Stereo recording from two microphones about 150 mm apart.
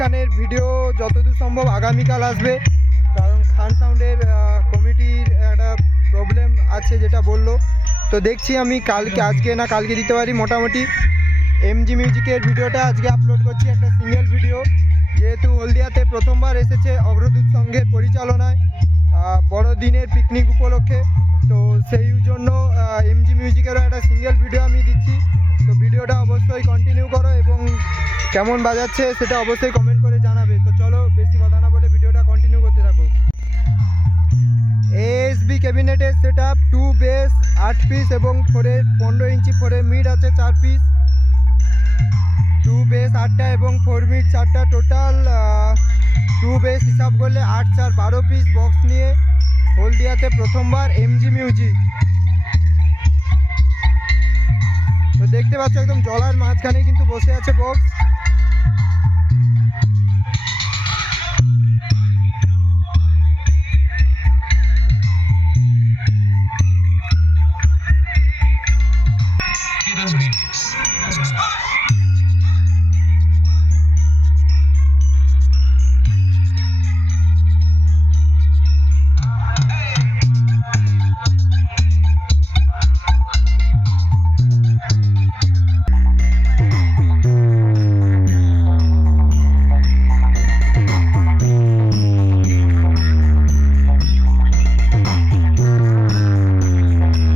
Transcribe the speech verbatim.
অনুষ্ঠানের ভিডিও যতদূর সম্ভব আগামীকাল আসবে, কারণ খান সাউন্ডের কমিটির একটা প্রবলেম আছে যেটা বললো, তো দেখছি আমি কালকে আজকে না কালকে দিতে পারি। মোটামুটি এমজি মিউজিকের ভিডিওটা আজকে আপলোড করছি, একটা সিঙ্গেল ভিডিও, যেহেতু হলদিয়াতে প্রথমবার এসেছে অগ্রদূত সঙ্গের পরিচালনায় বড়দিনের পিকনিক উপলক্ষে, তো সেই জন্য এমজি মিউজিকেরও একটা সিঙ্গেল ভিডিও আমি দিচ্ছি। তো ভিডিওটা অবশ্যই কন্টিনিউ করো এবং কেমন বাজাচ্ছে সেটা অবশ্যই কমেন্ট করে জানাবে। তো চলো বেশি কথা না বলে ভিডিওটা কন্টিনিউ করতে থাকো। এএসবি ক্যাবিনেটের সেট আপ, টু বেস আট পিস এবং ফোরের পনেরো ইঞ্চি ফোরের মিড আছে চার পিস, টু বেস আটটা এবং ফোর মিড চারটা, টোটাল টু বেস হিসাব করলে আট চার বারো পিস বক্স নিয়ে হলদিয়াতে প্রথমবার এমজি মিউজিক। তো দেখতে পাচ্ছ একদম জলার মাঝখানে কিন্তু বসে আছে বক্স।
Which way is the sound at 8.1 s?
10° left (ahead or behind).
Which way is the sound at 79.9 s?
45° left (ahead or behind).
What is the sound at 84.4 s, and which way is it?
Music, 40° left (ahead or behind).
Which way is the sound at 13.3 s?
20° right (ahead or behind).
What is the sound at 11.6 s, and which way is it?
Music, 5° right (ahead or behind).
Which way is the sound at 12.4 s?
15° right (ahead or behind).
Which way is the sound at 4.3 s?
10° left (ahead or behind).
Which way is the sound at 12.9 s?
Centre (ahead or behind).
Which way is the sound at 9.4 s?
5° left (ahead or behind).